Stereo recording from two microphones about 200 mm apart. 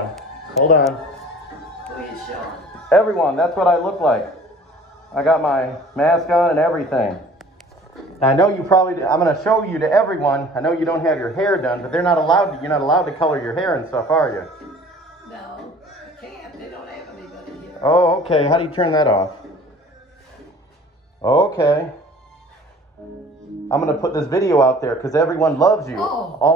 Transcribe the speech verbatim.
Hold on. What are you showing? Everyone, that's what I look like. I got my mask on and everything. Now, I know you probably, I'm going to show you to everyone. I know you don't have your hair done, but they're not allowed to, you're not allowed to color your hair and stuff, are you? No, I can't. They don't have anybody here. Oh, okay. How do you turn that off? Okay. I'm going to put this video out there because everyone loves you. Oh. All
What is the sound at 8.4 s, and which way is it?
Speech, 20° left (ahead or behind).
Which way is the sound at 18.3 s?
30° left (ahead or behind).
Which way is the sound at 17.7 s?
15° left (ahead or behind).